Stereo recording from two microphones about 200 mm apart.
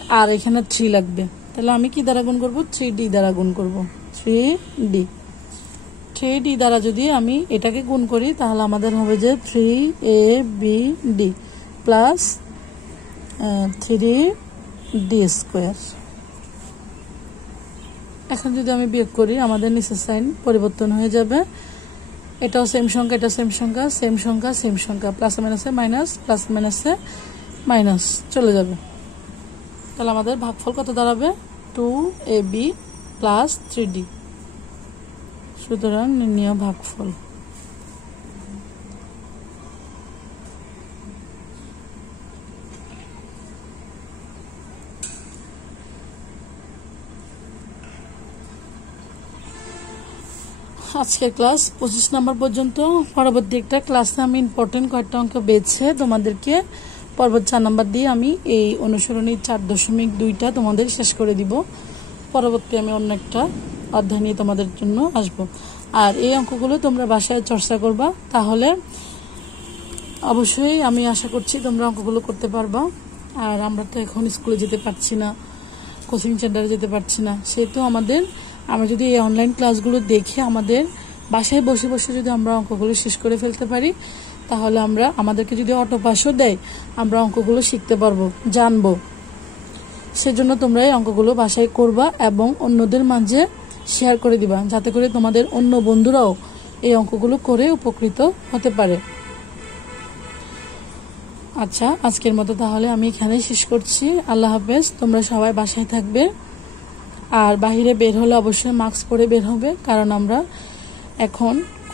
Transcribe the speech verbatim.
আর এখানে থ্রি লাগবে, তাহলে আমি কি দ্বারা গুণ করব? থ্রি ডি দ্বারা গুণ করব। থ্রি ডি থ্রি ডি দ্বারা যদি আমি এটাকে গুণ করি তাহলে আমাদের হবে যে three A B D plus three D square. এখন যদি আমি বিয়োগ করি আমাদের নিচের সাইন পরিবর্তন হয়ে যাবে, এটাও সেম সংখ্যা, এটা সেম সংখ্যা, সেম সংখ্যা সেম সংখ্যা, প্লাস মাইনাসে মাইনাস, প্লাস মাইনাসে মাইনাস চলে যাবে। তাহলে আমাদের ভাগফল কত দাঁড়াবে? Two A B plus three D. সুতরাং নির্ণয় ভাগফল। আজকের ক্লাস পঁচিশ নম্বর পর্যন্ত। পরবর্তী একটা ক্লাসে আমি ইম্পর্টেন্ট কয়েকটা অঙ্ক বেছে তোমাদেরকে পর্বত চার নাম্বার দিয়ে আমি এই অনুসরণী চার দশমিক দুইটা তোমাদের শেষ করে দিব। পরবর্তী আমি অন্য একটা অধ্যায় নিয়ে তোমাদের জন্য আসব। আর এই অঙ্কগুলো তোমরা বাসায় চর্চা করবা, তাহলে অবশ্যই আমি আশা করছি তোমরা অঙ্কগুলো করতে পারবা। আর আমরা তো এখন স্কুলে যেতে পারছি না, কোচিং সেন্টারে যেতে পারছি না, সেহেতু আমাদের আমরা যদি এই অনলাইন ক্লাসগুলো দেখে আমাদের বাসায় বসে বসে যদি আমরা অঙ্কগুলো শেষ করে ফেলতে পারি, তাহলে আমরা আমাদেরকে যদি অটো পাসও দেয় আমরা অঙ্কগুলো শিখতে পারবো, জানবো। সেজন্য তোমরা এই অঙ্কগুলো বাসায় করবা এবং অন্যদের মাঝে শেয়ার করে দিবা, যাতে করে তোমাদের অন্য বন্ধুরাও এই অঙ্কগুলো করে উপকৃত হতে পারে। আচ্ছা, আজকের মতো তাহলে আমি এখানে শেষ করছি। আল্লাহ হাফেজ। তোমরা সবাই বাসায় থাকবে, আর বাহিরে বের হলে অবশ্যই মাস্ক পরে বের হবে, কারণ আমরা এখন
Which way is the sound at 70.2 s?
20° left (ahead or behind).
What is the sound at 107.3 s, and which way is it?
Speech, 25° left (ahead or behind).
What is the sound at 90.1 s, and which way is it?
Speech, 15° left (ahead or behind).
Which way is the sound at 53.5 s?
20° left (ahead or behind).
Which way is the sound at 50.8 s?
35° left (ahead or behind).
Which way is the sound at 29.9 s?
30° left (ahead or behind).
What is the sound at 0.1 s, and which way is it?
A woman's voice, 20° left (ahead or behind).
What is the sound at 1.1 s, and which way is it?
A woman's voice, 40° left (ahead or behind).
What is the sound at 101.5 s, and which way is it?
Speech, 30° left (ahead or behind).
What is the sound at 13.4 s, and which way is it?
A woman's voice, 15° left (ahead or behind).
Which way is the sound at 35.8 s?
20° left (ahead or behind).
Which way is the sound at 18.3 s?
20° left (ahead or behind).